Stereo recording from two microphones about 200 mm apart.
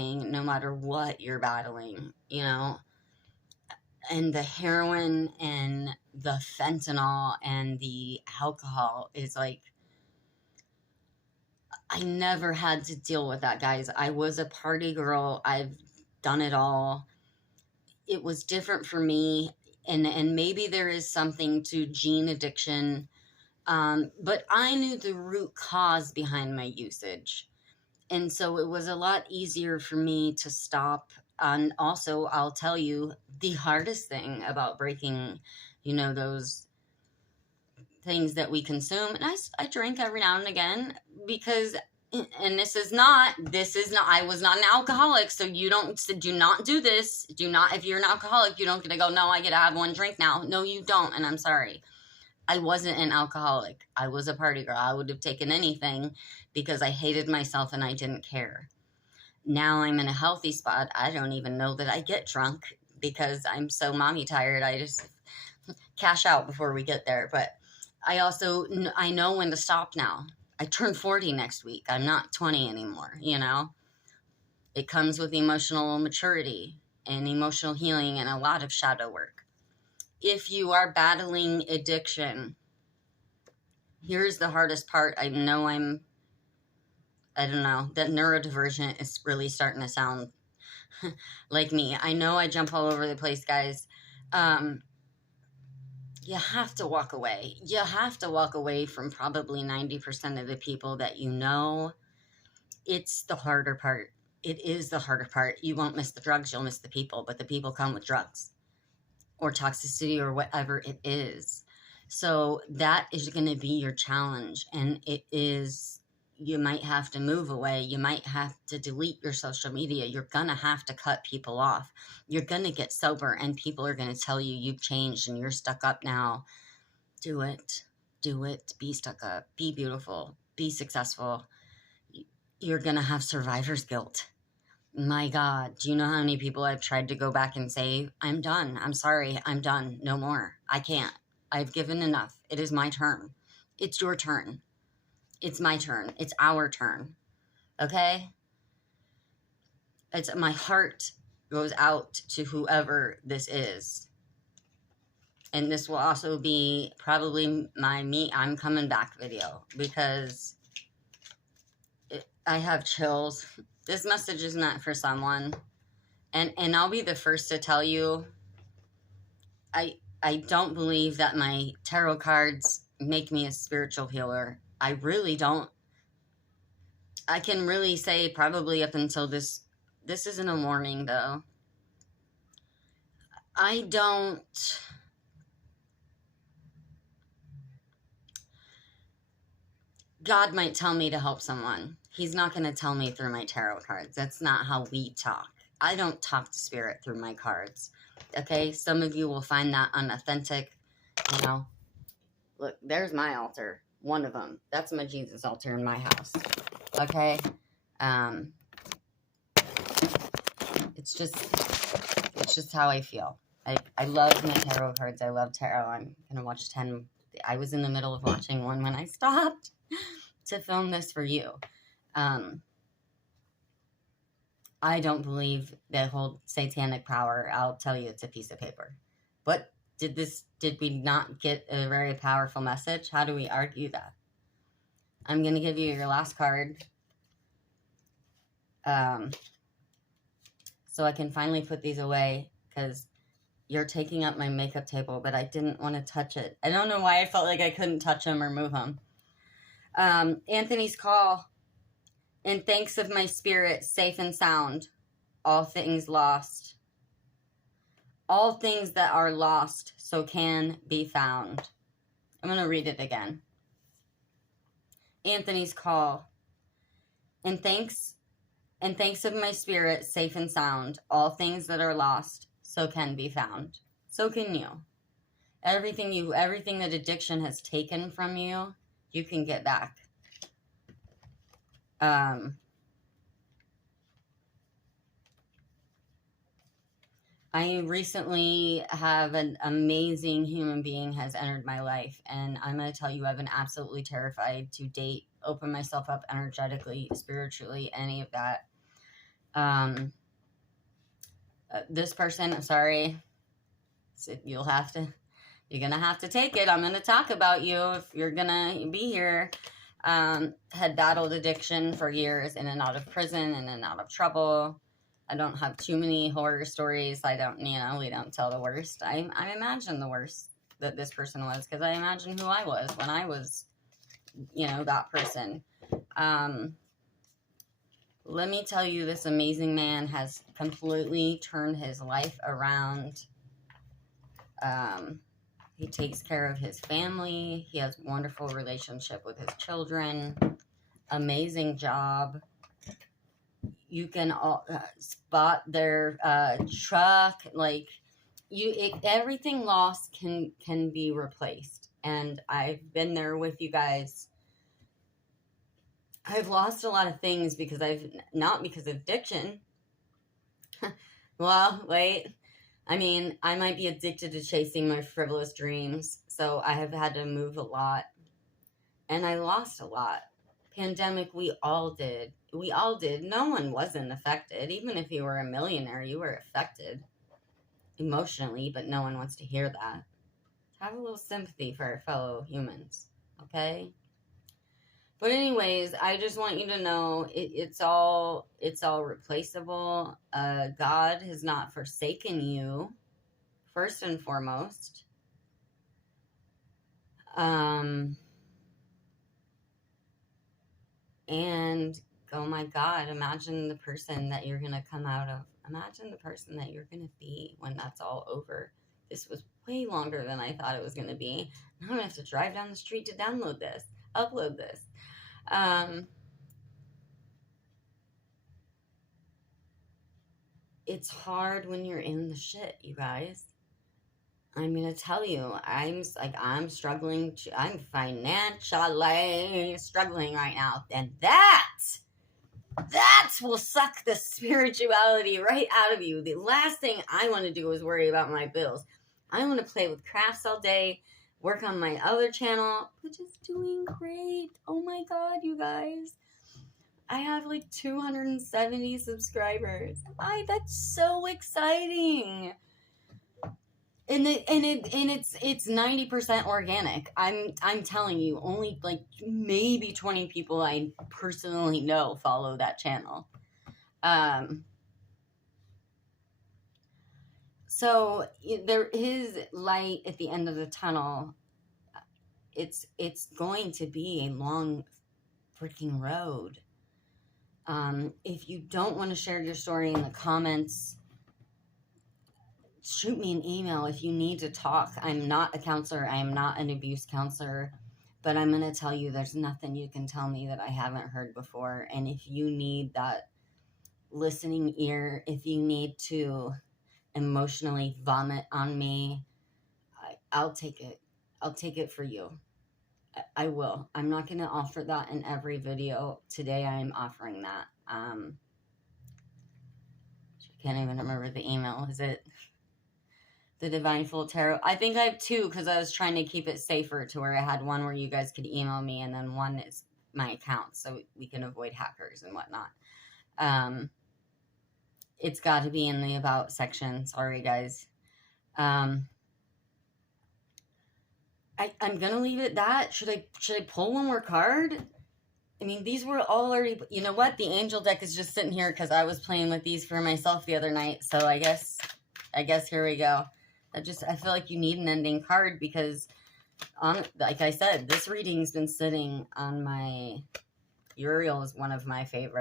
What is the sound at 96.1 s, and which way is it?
Speech, 15° right (ahead or behind).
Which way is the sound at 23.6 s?
10° right (ahead or behind).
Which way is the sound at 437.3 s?
15° right (ahead or behind).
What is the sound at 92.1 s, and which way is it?
Speech, 10° right (ahead or behind).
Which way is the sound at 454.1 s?
15° right (ahead or behind).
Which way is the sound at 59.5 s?
10° right (ahead or behind).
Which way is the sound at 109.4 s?
10° right (ahead or behind).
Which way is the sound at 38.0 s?
15° right (ahead or behind).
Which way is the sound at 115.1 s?
15° right (ahead or behind).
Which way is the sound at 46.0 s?
15° right (ahead or behind).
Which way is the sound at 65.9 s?
15° right (ahead or behind).